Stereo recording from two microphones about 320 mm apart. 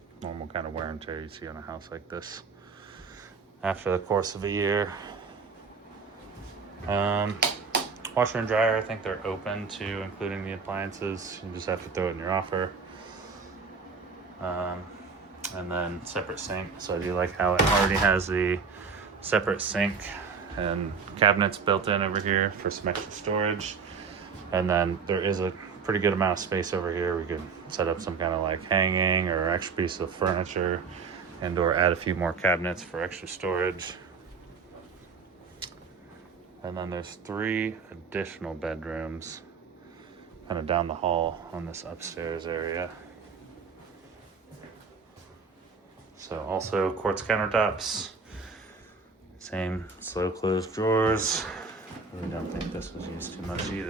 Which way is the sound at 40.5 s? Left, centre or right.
Centre.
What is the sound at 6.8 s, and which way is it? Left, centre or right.
Speech, centre.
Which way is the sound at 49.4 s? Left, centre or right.
Centre.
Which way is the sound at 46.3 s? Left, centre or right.
Centre.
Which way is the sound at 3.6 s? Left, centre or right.
Centre.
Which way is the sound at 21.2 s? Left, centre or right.
Centre.